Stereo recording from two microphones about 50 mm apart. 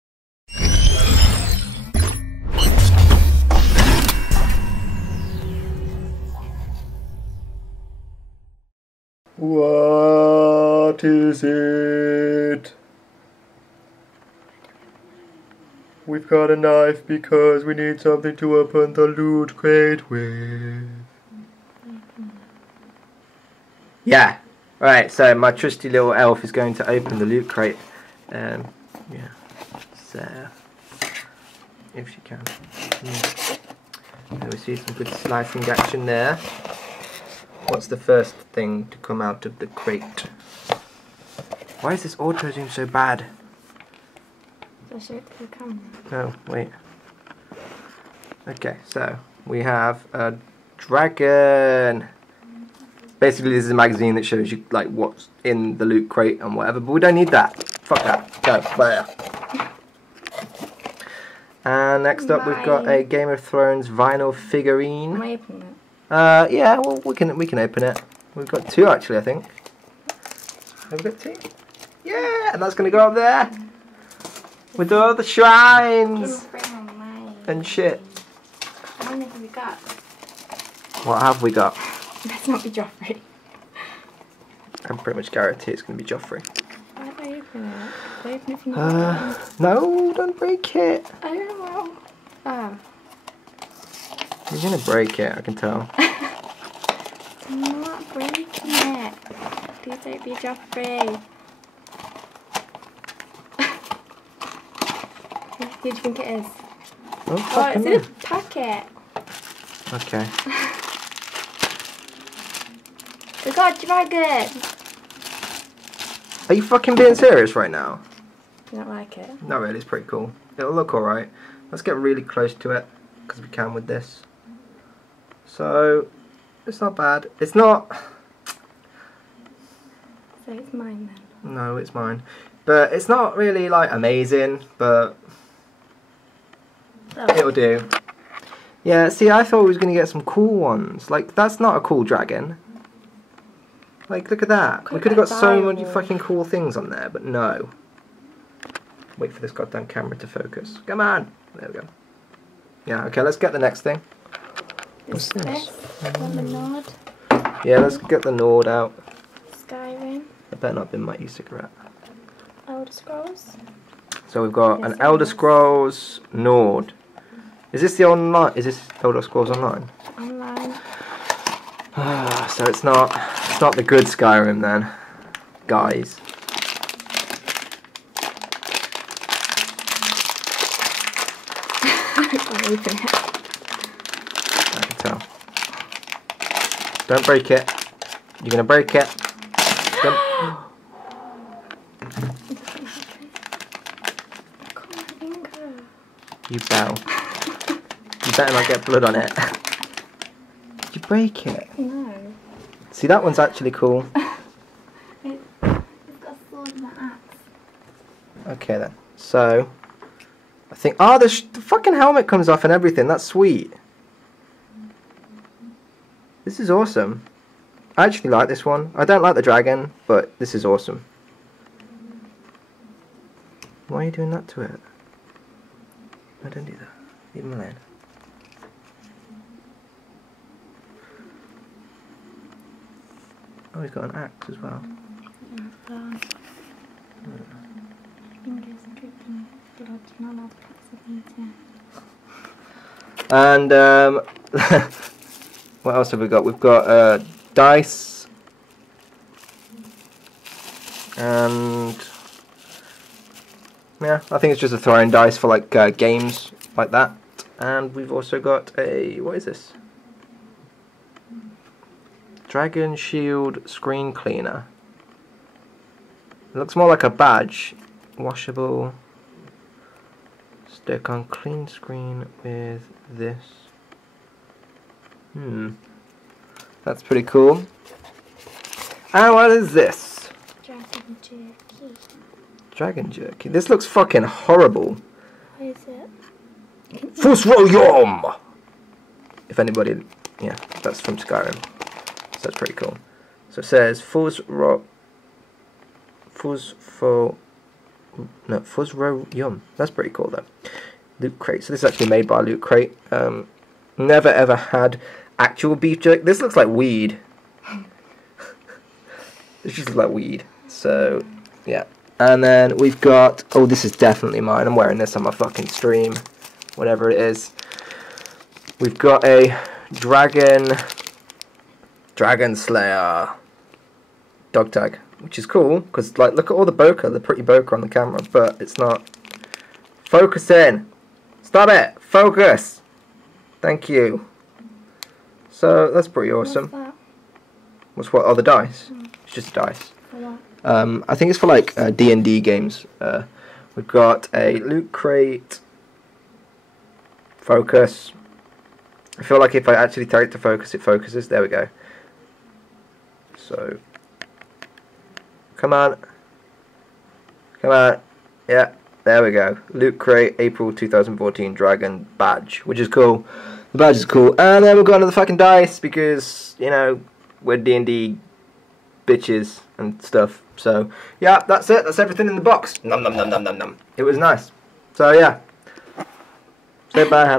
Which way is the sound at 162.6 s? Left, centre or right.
Left.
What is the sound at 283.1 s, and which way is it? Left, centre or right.
Speech, centre.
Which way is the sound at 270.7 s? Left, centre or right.
Centre.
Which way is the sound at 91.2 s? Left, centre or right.
Centre.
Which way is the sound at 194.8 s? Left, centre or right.
Centre.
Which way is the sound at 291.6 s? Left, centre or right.
Centre.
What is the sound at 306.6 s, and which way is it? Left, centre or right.
Speech, centre.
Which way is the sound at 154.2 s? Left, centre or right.
Left.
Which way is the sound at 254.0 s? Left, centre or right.
Centre.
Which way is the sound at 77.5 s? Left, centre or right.
Centre.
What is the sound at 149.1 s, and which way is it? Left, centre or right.
Speech, centre.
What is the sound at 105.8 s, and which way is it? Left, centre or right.
Speech, centre.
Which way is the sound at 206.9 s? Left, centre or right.
Centre.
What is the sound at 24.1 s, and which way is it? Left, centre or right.
Speech, centre.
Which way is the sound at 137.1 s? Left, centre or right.
Centre.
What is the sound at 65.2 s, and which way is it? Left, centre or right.
Speech, centre.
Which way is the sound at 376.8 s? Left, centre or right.
Centre.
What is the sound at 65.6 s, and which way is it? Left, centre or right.
Speech, centre.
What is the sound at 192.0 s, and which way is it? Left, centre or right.
Typing, centre.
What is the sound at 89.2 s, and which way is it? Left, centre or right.
Speech, centre.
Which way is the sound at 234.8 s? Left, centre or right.
Centre.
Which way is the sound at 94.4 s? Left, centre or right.
Centre.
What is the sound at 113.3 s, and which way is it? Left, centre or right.
Speech, centre.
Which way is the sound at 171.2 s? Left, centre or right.
Centre.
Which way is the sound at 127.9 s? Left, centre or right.
Centre.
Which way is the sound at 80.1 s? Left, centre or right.
Centre.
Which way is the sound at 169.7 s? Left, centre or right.
Left.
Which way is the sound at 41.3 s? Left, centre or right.
Centre.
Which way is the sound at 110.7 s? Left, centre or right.
Centre.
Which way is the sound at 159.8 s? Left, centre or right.
Centre.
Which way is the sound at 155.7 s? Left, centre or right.
Centre.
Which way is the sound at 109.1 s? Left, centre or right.
Centre.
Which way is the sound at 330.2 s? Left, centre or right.
Centre.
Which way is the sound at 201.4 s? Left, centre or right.
Centre.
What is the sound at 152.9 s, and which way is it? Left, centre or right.
Speech, centre.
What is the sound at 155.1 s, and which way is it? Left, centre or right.
Speech, centre.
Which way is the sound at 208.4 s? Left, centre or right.
Centre.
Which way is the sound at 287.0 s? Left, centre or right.
Centre.